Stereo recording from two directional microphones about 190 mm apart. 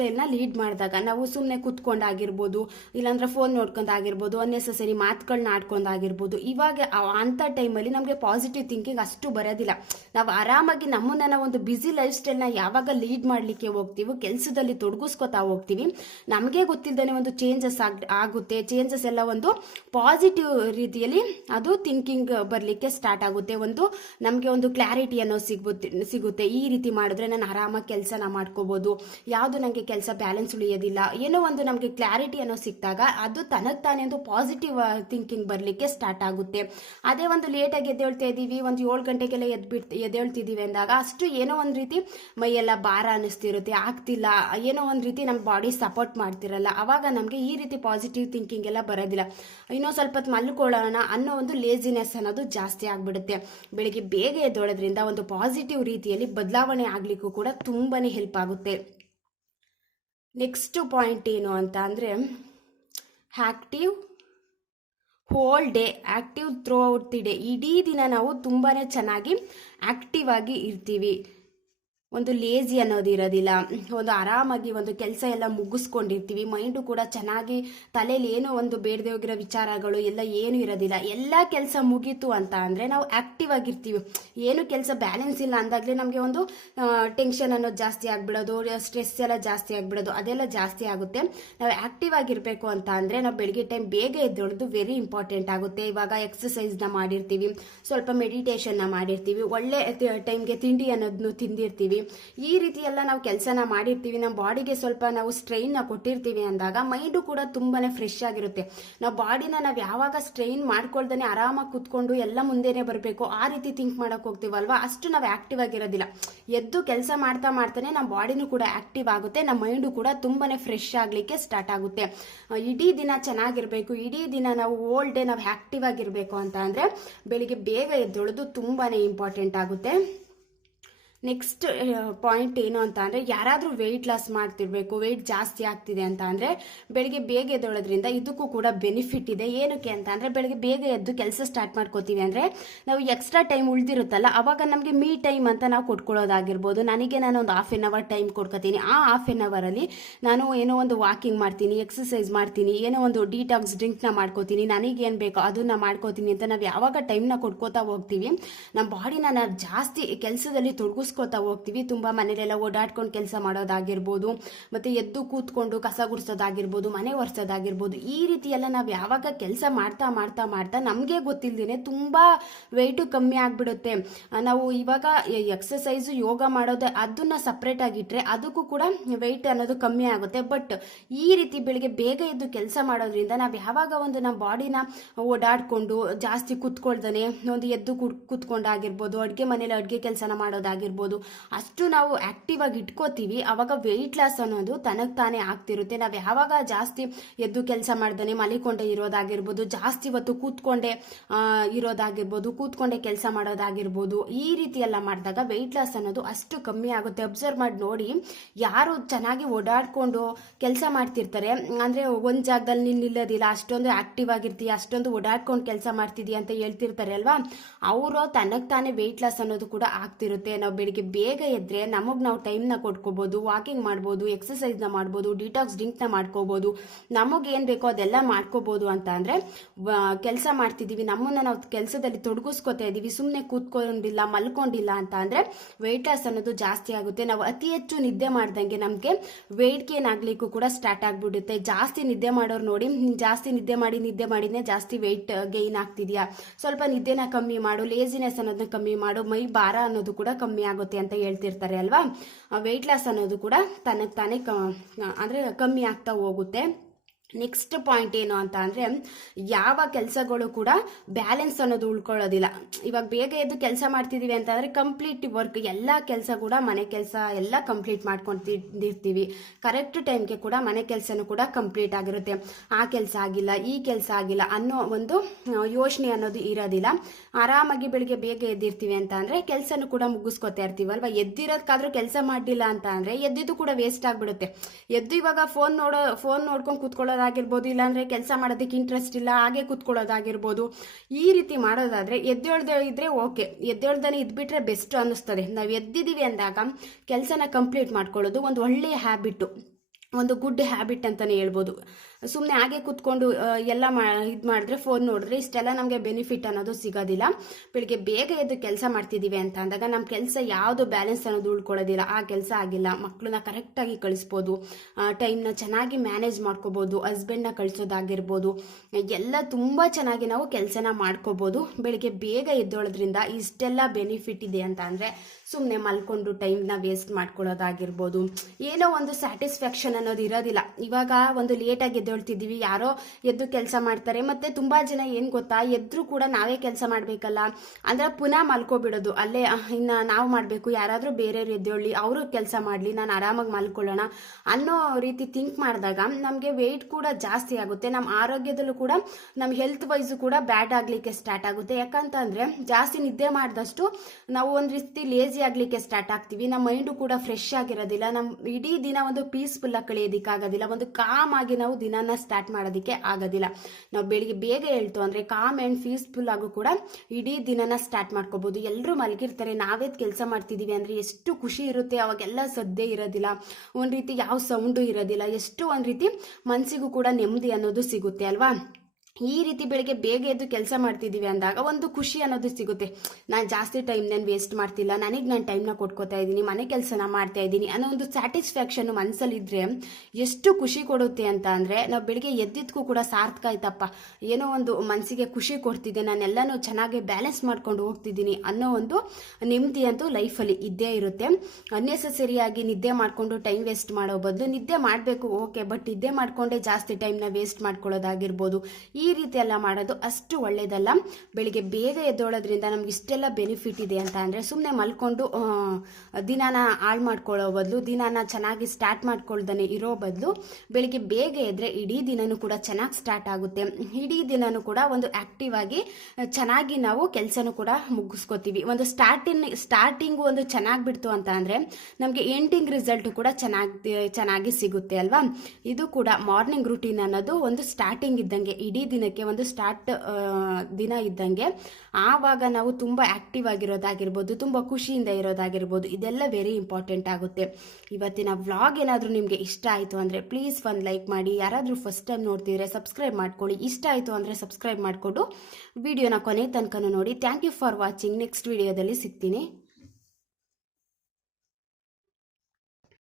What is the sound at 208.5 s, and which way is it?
A woman's voice, 20° right (ahead or behind).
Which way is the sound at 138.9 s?
25° right (ahead or behind).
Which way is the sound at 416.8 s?
20° right (ahead or behind).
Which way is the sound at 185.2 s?
25° right (ahead or behind).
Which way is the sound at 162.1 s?
25° right (ahead or behind).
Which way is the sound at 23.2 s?
30° right (ahead or behind).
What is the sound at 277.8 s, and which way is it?
Speech, 20° right (ahead or behind).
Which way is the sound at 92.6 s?
25° right (ahead or behind).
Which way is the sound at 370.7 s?
15° right (ahead or behind).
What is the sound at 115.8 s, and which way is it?
A woman's voice, 20° right (ahead or behind).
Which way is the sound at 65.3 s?
30° right (ahead or behind).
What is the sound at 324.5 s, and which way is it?
A woman's voice, 20° right (ahead or behind).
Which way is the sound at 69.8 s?
30° right (ahead or behind).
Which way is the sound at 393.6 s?
20° right (ahead or behind).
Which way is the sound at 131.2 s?
25° right (ahead or behind).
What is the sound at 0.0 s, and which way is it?
A woman's voice, 30° right (ahead or behind).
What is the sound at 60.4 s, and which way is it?
A woman's voice, 20° right (ahead or behind).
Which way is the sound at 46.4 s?
25° right (ahead or behind).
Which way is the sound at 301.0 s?
30° right (ahead or behind).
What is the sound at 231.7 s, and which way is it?
Speech, 20° right (ahead or behind).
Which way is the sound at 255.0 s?
30° right (ahead or behind).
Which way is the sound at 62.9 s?
25° right (ahead or behind).